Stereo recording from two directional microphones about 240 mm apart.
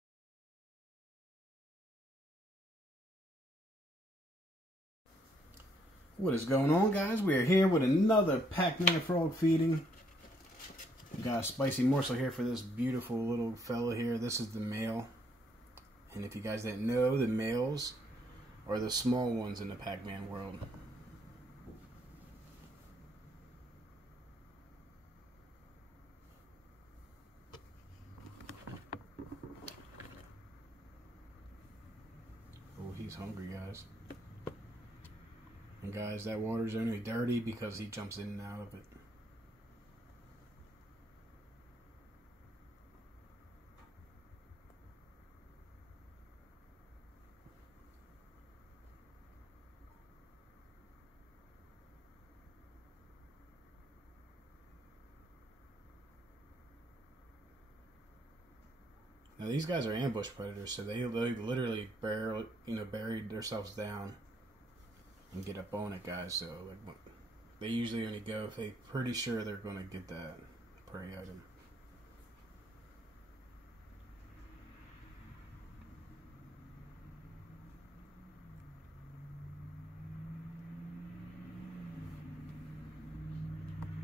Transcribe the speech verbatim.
What is going on, guys? We are here with another Pac-Man frog feeding. We got a spicy morsel here for this beautiful little fella here. This is the male. And if you guys didn't know, the males are the small ones in the Pac-Man world. Oh, he's hungry, guys. And guys, that water's only dirty because he jumps in and out of it. Now these guys are ambush predators, so they, they literally barely, you know, buried themselves down and get up on it, guys. So like, they usually only go if they're pretty sure they're going to get that prey item.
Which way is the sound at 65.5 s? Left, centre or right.
Centre.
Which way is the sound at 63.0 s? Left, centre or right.
Centre.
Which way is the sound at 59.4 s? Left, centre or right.
Centre.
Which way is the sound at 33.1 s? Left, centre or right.
Centre.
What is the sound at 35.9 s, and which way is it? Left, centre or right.
Speech, centre.